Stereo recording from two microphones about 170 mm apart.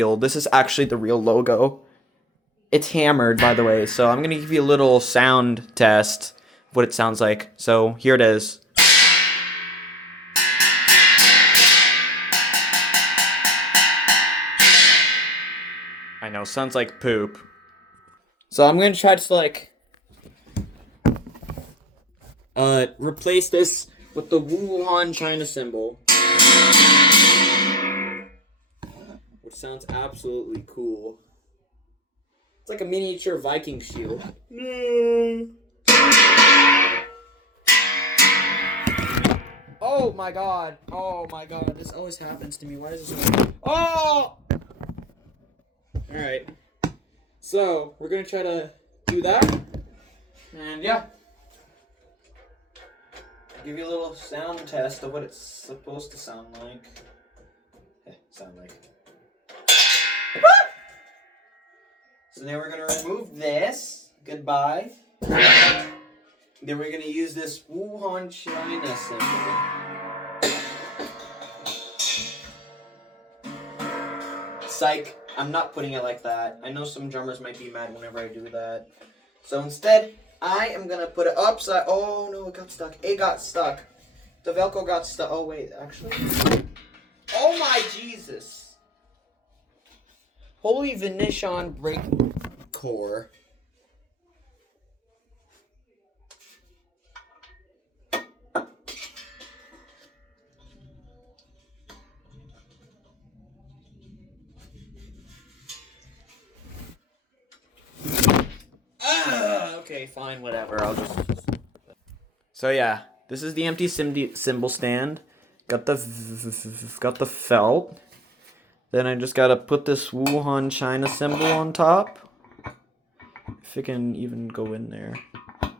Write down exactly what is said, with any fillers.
This is actually the real logo. It's hammered, by the way, so I'm going to give you a little sound test of what it sounds like. So here it is. I know, sounds like poop. So I'm going to try to, like, uh, replace this with the Wuhan China symbol. Which sounds absolutely cool. It's like a miniature Viking shield. No. Oh my god. Oh my god. This always happens to me. Why is this always... Oh! Alright. So, we're going to try to do that. And yeah. I'll give you a little sound test of what it's supposed to sound like. Eh, sound like. So now we're going to remove this. Goodbye. Then we're going to use this Wuhan China symbol. Psych. I'm not putting it like that. I know some drummers might be mad whenever I do that. So instead, I am going to put it upside... Oh, no, it got stuck. It got stuck. The Velcro got stuck. Oh, wait, actually... Oh, my Jesus. Holy Venetian brake core. Okay, fine, whatever. I'll just... So yeah, this is the empty cymbal stand. Got the got the felt. Then I just gotta put this Wuhan China symbol on top. If it can even go in there.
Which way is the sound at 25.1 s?
20° left (ahead or behind).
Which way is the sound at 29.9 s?
40° left (ahead or behind).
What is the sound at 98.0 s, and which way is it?
Clink, 5° left (ahead or behind).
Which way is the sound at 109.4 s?
55° right (ahead or behind).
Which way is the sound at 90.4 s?
25° right (ahead or behind).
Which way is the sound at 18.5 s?
25° left (ahead or behind).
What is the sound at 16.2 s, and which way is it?
Speech, 5° right (ahead or behind).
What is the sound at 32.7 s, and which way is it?
Speech, 20° left (ahead or behind).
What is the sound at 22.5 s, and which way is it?
Speech, 50° left (ahead or behind).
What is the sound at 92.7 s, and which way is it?
Speech, 65° left (ahead or behind).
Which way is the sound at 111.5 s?
60° left (ahead or behind).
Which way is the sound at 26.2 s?
30° left (ahead or behind).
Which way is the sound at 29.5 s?
40° left (ahead or behind).